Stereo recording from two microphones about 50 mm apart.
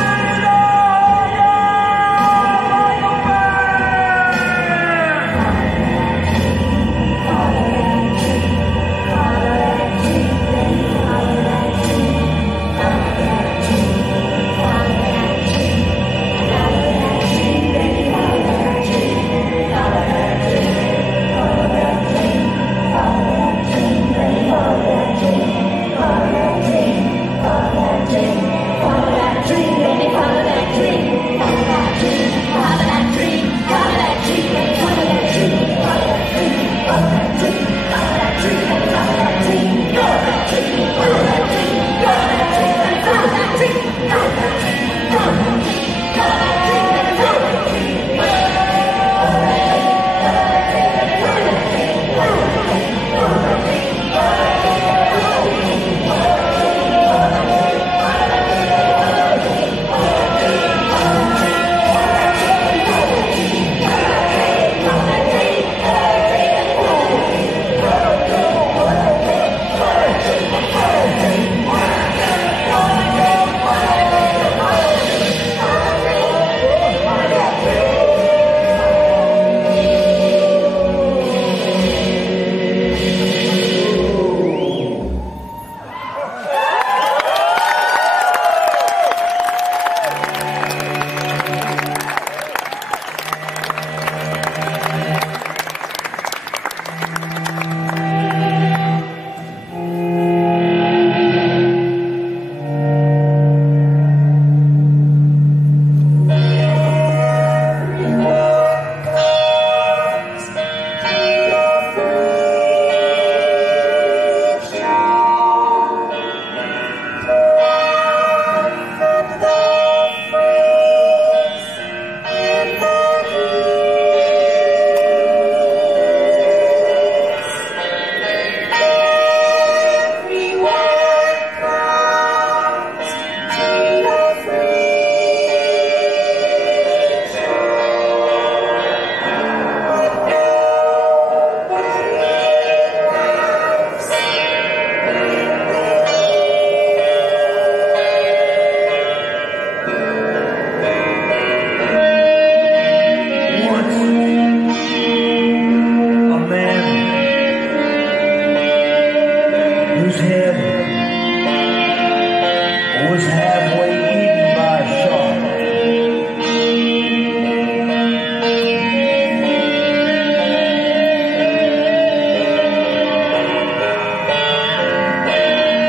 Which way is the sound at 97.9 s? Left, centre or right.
Centre.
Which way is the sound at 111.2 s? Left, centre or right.
Centre.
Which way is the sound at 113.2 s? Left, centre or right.
Centre.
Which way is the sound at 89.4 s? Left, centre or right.
Centre.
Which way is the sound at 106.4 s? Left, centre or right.
Centre.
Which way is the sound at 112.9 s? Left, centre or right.
Right.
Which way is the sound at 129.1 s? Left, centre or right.
Centre.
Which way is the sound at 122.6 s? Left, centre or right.
Centre.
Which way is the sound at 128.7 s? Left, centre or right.
Right.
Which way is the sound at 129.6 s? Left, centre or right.
Centre.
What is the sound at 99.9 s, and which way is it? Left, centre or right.
Music, centre.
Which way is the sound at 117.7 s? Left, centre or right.
Centre.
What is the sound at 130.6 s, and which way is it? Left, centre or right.
Music, right.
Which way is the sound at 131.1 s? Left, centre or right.
Centre.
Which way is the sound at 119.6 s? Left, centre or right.
Centre.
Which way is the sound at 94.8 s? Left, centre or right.
Centre.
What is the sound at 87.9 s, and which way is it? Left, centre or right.
Crowd, centre.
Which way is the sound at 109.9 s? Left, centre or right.
Centre.